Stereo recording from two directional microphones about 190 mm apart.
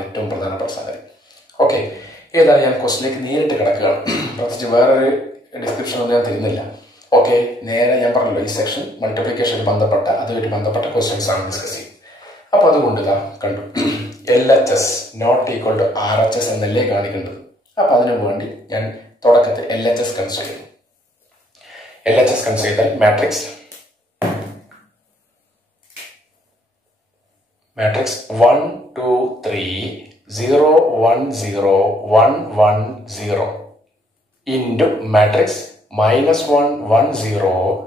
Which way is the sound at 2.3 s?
20° left (ahead or behind).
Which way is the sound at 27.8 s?
Centre (ahead or behind).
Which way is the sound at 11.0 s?
20° left (ahead or behind).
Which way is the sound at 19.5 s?
20° left (ahead or behind).